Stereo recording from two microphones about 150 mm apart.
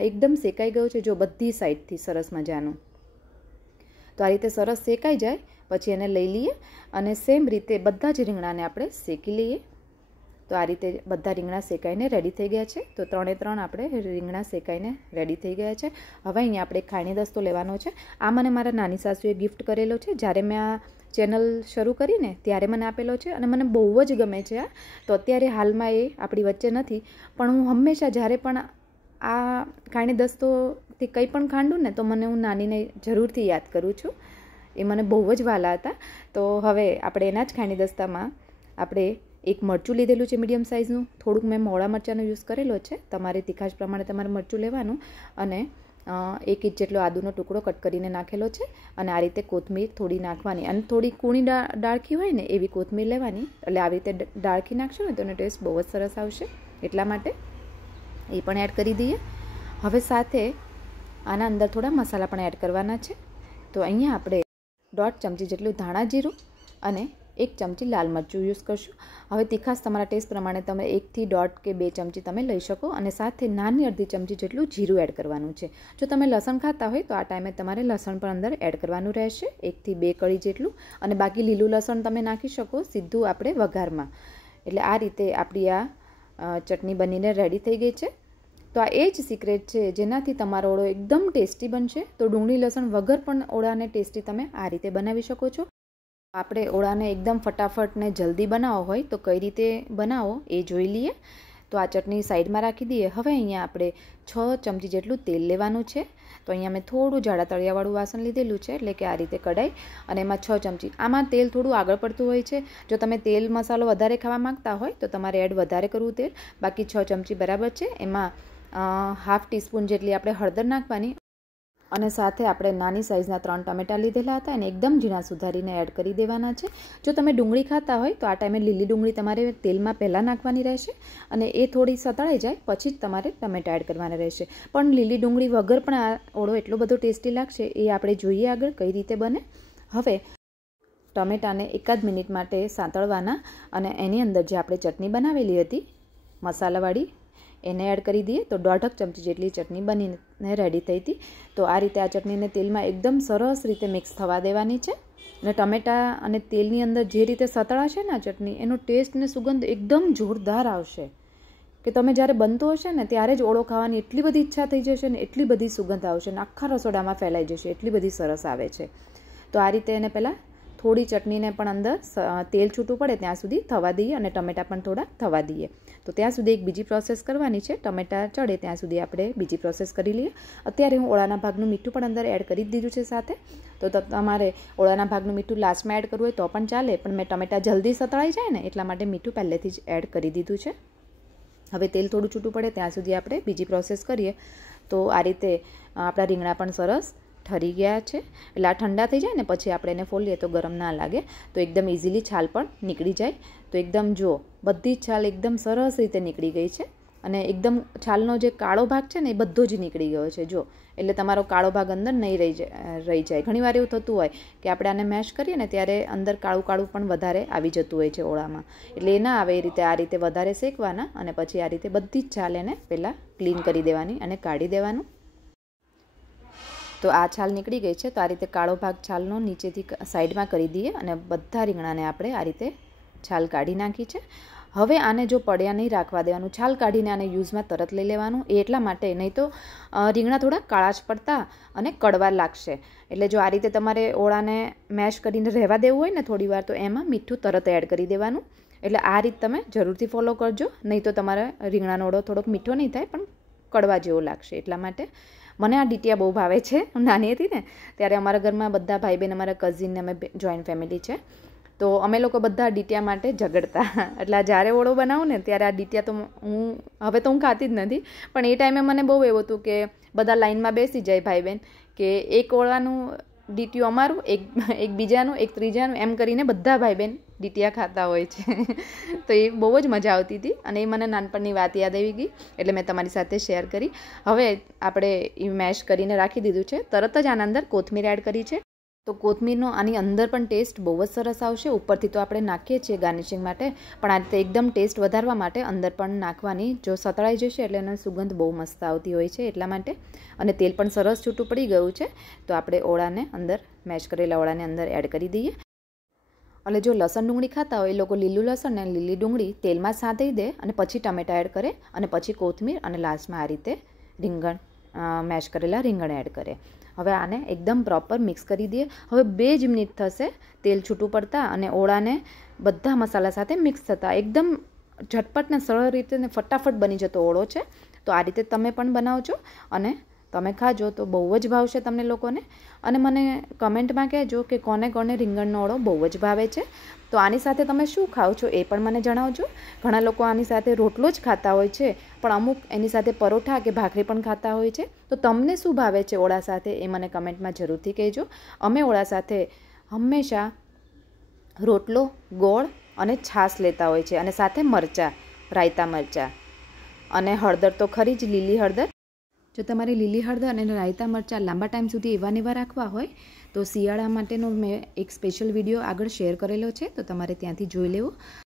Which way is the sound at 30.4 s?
15° right (ahead or behind).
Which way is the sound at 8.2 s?
20° right (ahead or behind).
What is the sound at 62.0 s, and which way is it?
Speech, 10° right (ahead or behind).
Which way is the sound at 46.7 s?
20° right (ahead or behind).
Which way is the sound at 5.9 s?
15° right (ahead or behind).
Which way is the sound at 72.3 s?
5° right (ahead or behind).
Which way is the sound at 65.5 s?
25° right (ahead or behind).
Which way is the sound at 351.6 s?
Centre (ahead or behind).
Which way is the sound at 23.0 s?
15° right (ahead or behind).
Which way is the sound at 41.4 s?
20° right (ahead or behind).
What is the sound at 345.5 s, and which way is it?
A woman's voice, 5° right (ahead or behind).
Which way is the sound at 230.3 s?
5° right (ahead or behind).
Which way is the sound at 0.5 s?
20° right (ahead or behind).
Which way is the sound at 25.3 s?
5° right (ahead or behind).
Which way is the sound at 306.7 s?
Centre (ahead or behind).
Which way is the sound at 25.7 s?
20° right (ahead or behind).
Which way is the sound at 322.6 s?
5° left (ahead or behind).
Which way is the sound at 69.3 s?
25° right (ahead or behind).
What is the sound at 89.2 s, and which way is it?
A woman's voice, 25° right (ahead or behind).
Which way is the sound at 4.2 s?
10° right (ahead or behind).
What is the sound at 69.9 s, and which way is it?
A woman's voice, 5° right (ahead or behind).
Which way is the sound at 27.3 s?
25° right (ahead or behind).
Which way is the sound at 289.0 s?
10° right (ahead or behind).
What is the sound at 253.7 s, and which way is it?
A woman's voice, centre (ahead or behind).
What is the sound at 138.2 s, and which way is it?
Speech, 15° right (ahead or behind).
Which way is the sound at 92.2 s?
20° right (ahead or behind).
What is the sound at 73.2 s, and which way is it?
A woman's voice, 25° right (ahead or behind).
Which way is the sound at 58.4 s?
15° right (ahead or behind).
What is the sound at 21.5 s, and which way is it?
Speech, centre (ahead or behind).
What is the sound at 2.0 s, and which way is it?
Speech, 25° right (ahead or behind).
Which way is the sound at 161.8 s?
15° right (ahead or behind).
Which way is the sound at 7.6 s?
5° right (ahead or behind).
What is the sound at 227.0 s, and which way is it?
A woman's voice, 5° right (ahead or behind).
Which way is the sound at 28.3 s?
10° right (ahead or behind).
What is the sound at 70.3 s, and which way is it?
A woman's voice, 15° right (ahead or behind).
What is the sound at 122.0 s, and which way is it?
A woman's voice, 20° right (ahead or behind).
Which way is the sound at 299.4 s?
5° right (ahead or behind).